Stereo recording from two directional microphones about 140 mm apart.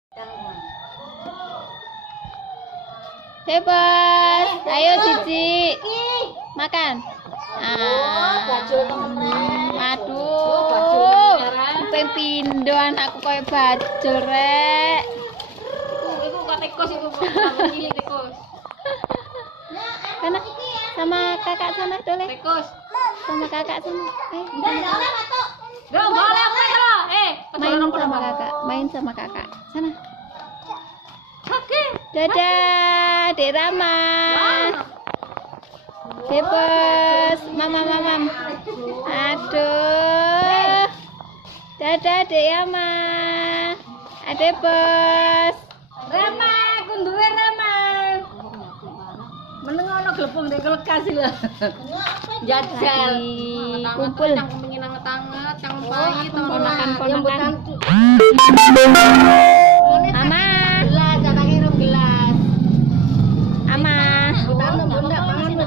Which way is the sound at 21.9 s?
45° left (ahead or behind).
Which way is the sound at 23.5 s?
5° left (ahead or behind).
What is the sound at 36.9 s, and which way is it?
Speech, 55° left (ahead or behind).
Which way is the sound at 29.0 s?
90° left.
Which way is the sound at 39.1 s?
10° left (ahead or behind).